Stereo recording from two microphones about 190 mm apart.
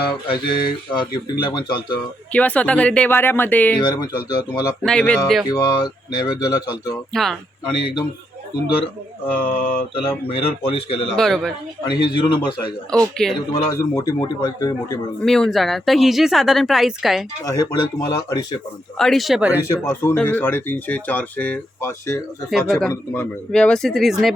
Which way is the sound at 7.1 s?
Centre (ahead or behind).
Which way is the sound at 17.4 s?
20° left (ahead or behind).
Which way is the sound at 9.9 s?
30° left (ahead or behind).